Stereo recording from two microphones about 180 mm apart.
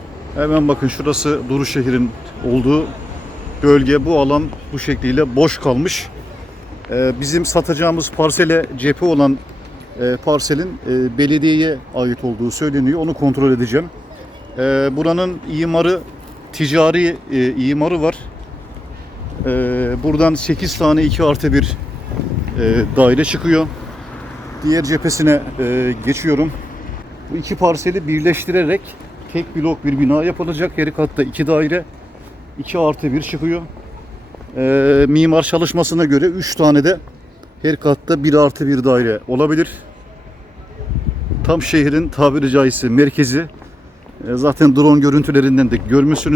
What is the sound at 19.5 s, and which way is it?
Speech, 10° left (ahead or behind).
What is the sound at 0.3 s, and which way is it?
Speech, 10° right (ahead or behind).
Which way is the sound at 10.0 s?
20° right (ahead or behind).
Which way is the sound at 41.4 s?
5° right (ahead or behind).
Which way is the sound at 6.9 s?
15° left (ahead or behind).